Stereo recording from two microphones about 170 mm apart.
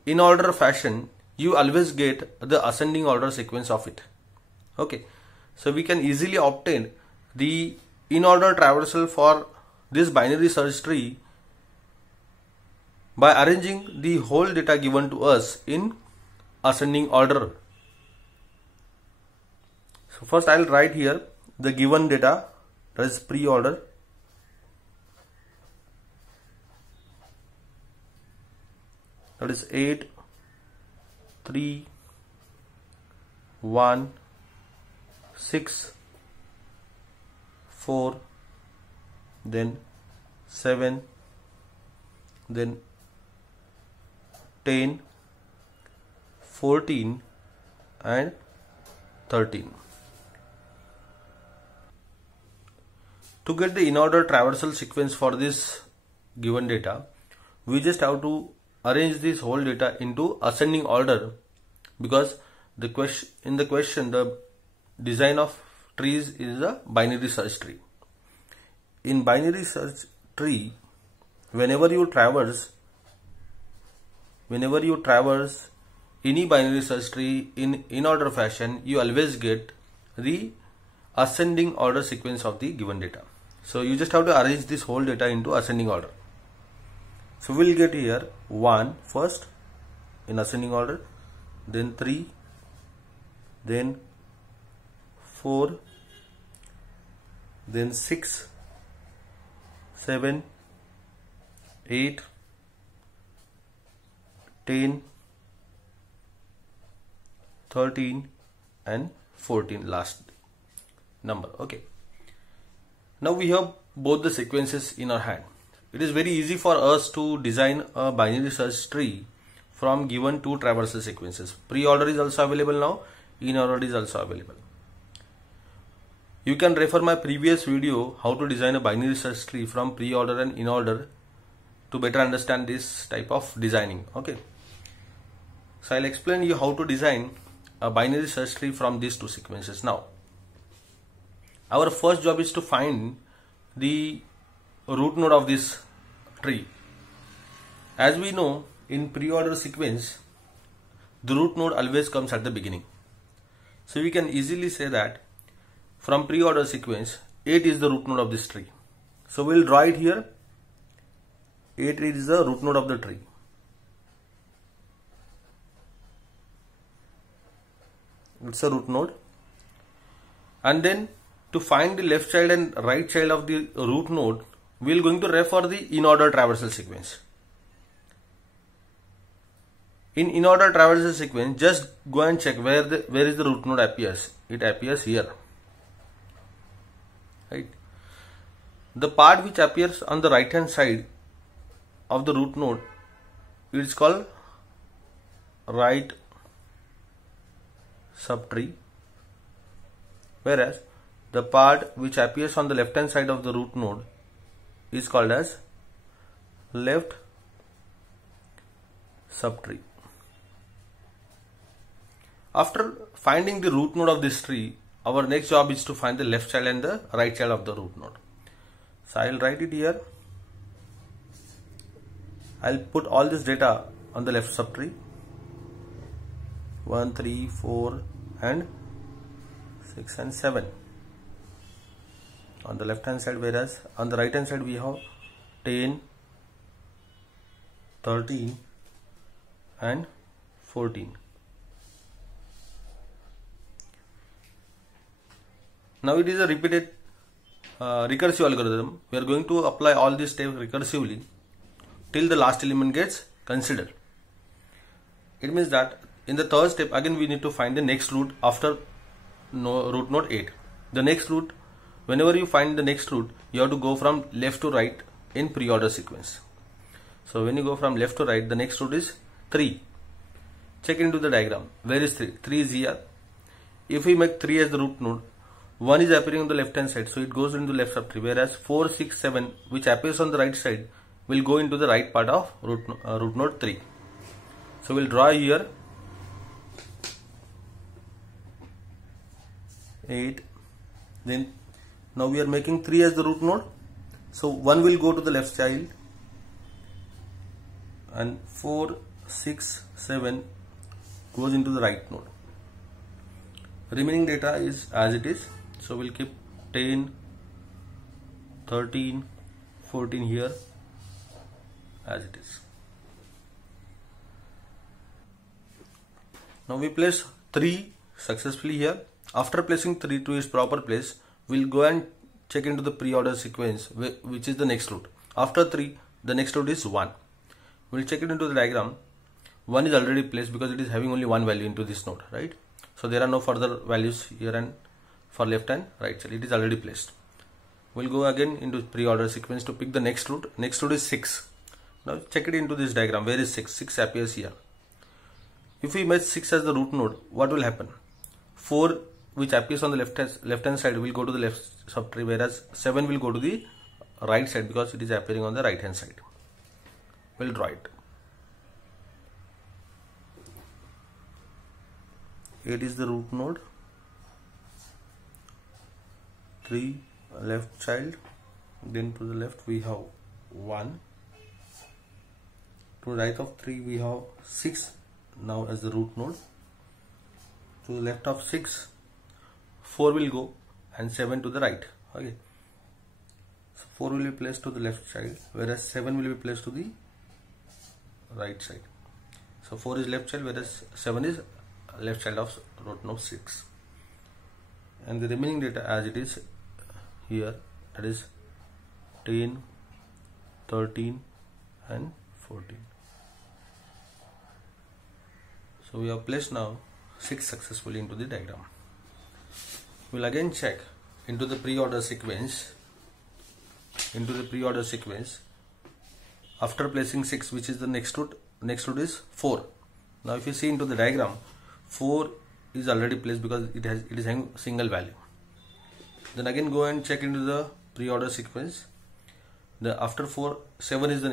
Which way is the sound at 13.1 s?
Centre (ahead or behind).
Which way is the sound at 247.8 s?
5° right (ahead or behind).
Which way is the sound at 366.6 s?
15° right (ahead or behind).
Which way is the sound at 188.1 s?
Centre (ahead or behind).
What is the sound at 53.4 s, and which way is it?
Speech, 5° right (ahead or behind).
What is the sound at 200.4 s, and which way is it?
Speech, 10° right (ahead or behind).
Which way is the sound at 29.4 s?
10° right (ahead or behind).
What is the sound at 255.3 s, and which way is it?
Speech, 10° right (ahead or behind).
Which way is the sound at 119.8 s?
5° right (ahead or behind).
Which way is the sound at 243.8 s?
10° right (ahead or behind).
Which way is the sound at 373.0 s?
10° right (ahead or behind).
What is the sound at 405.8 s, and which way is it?
Speech, 5° right (ahead or behind).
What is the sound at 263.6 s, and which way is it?
Speech, 5° right (ahead or behind).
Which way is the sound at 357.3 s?
Centre (ahead or behind).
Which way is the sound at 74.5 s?
10° right (ahead or behind).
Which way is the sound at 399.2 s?
10° right (ahead or behind).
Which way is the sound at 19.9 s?
10° right (ahead or behind).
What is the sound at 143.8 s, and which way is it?
A man's voice, 5° right (ahead or behind).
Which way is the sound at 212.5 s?
5° right (ahead or behind).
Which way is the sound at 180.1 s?
5° right (ahead or behind).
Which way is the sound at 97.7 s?
15° right (ahead or behind).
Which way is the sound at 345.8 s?
5° right (ahead or behind).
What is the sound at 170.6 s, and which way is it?
Speech, 10° right (ahead or behind).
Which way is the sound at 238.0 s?
15° right (ahead or behind).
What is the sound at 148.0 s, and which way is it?
Speech, 5° right (ahead or behind).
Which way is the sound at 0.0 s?
5° right (ahead or behind).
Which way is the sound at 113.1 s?
5° right (ahead or behind).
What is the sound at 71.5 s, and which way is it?
Speech, 15° right (ahead or behind).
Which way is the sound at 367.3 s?
15° right (ahead or behind).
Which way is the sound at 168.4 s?
15° right (ahead or behind).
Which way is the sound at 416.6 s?
Centre (ahead or behind).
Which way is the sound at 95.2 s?
10° right (ahead or behind).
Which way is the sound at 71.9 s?
15° right (ahead or behind).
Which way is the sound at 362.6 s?
10° right (ahead or behind).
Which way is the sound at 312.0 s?
10° right (ahead or behind).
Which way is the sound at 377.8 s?
15° right (ahead or behind).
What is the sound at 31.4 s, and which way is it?
Speech, 10° right (ahead or behind).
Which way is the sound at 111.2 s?
5° right (ahead or behind).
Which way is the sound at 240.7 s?
5° right (ahead or behind).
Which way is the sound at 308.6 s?
10° right (ahead or behind).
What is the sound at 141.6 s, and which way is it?
Speech, 5° right (ahead or behind).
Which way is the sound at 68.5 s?
15° right (ahead or behind).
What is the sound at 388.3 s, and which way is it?
Speech, 5° right (ahead or behind).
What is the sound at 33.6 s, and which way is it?
Speech, 10° right (ahead or behind).